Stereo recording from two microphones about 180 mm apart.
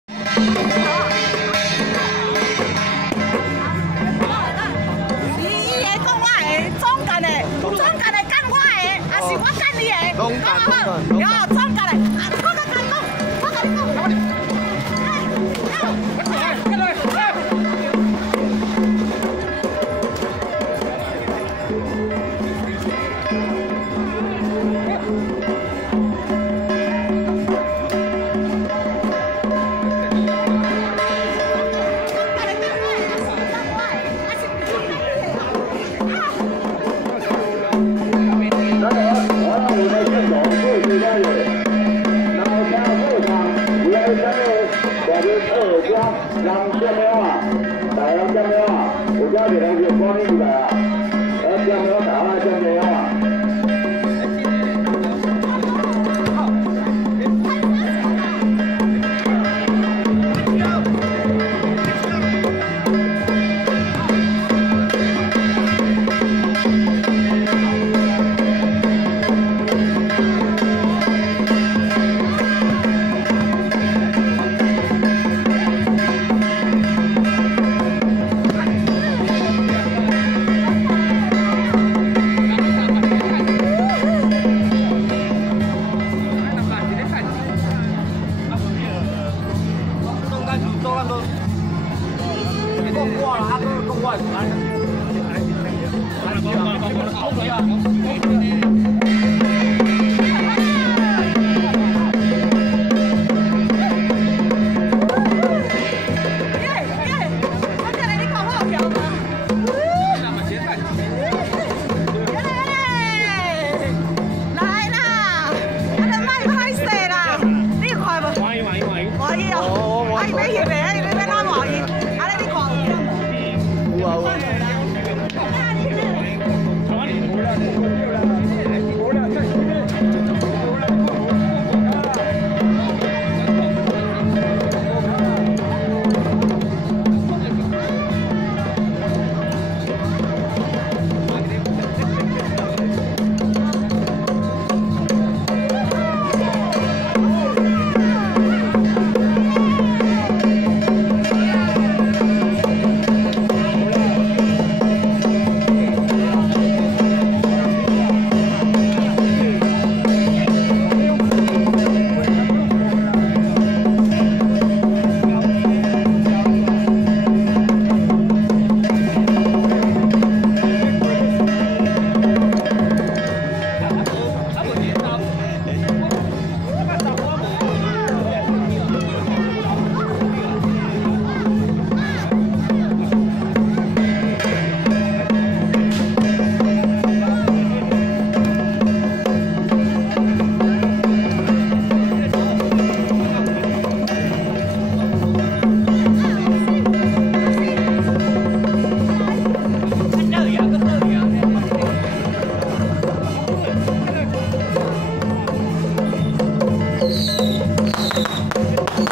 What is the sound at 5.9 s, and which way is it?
Music, 40° left (ahead or behind).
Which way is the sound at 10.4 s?
50° left (ahead or behind).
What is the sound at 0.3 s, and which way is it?
Music, 65° left (ahead or behind).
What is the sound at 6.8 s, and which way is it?
Music, 25° left (ahead or behind).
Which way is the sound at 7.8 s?
50° left (ahead or behind).